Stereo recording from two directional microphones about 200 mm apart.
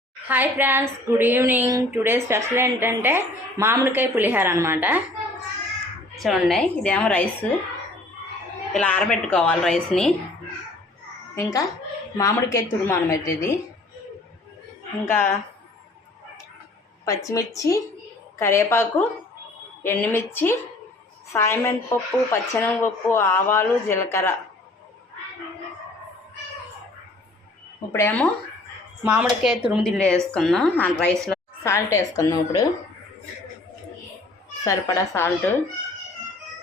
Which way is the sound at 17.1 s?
15° left (ahead or behind).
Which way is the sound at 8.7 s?
5° left (ahead or behind).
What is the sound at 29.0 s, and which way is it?
A woman's voice, 5° right (ahead or behind).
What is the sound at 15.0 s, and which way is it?
A woman's voice, 10° left (ahead or behind).